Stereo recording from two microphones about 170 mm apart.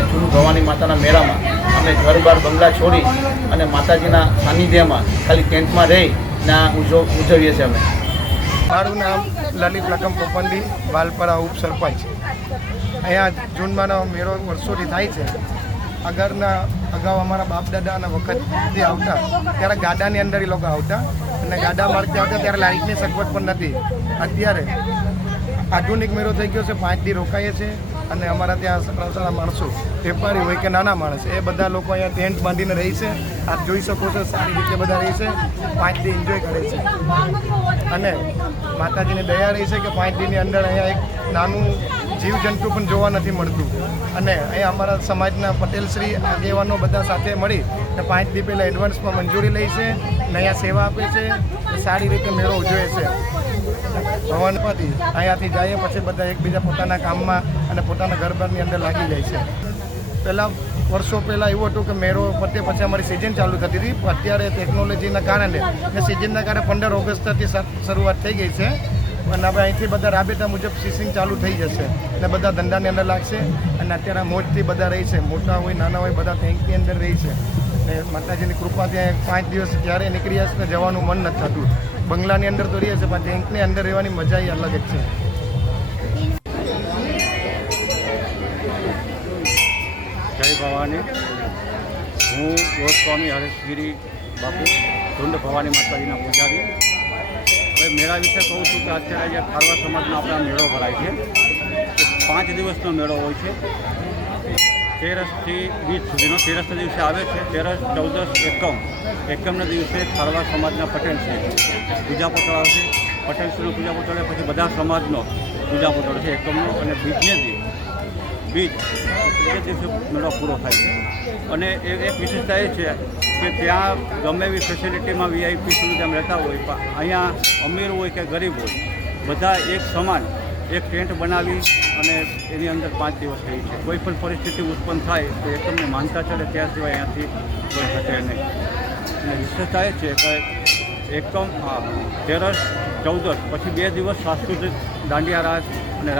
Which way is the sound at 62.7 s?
10° right (ahead or behind).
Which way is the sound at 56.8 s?
5° right (ahead or behind).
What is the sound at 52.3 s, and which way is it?
Speech, 25° right (ahead or behind).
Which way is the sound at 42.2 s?
5° right (ahead or behind).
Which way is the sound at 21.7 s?
10° right (ahead or behind).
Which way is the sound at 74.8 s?
10° right (ahead or behind).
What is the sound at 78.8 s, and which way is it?
Speech, 5° right (ahead or behind).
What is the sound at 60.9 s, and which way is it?
Speech, 10° right (ahead or behind).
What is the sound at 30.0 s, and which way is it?
Speech, 10° right (ahead or behind).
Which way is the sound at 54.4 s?
5° right (ahead or behind).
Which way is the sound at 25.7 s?
10° right (ahead or behind).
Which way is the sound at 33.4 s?
15° right (ahead or behind).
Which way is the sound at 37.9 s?
10° right (ahead or behind).